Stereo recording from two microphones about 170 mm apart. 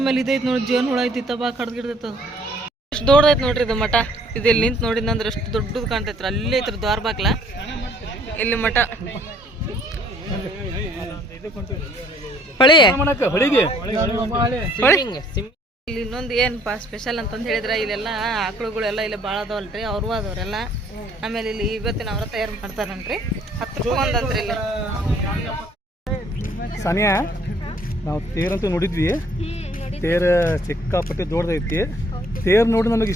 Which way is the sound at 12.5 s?
30° left (ahead or behind).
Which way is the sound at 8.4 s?
10° left (ahead or behind).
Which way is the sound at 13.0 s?
15° left (ahead or behind).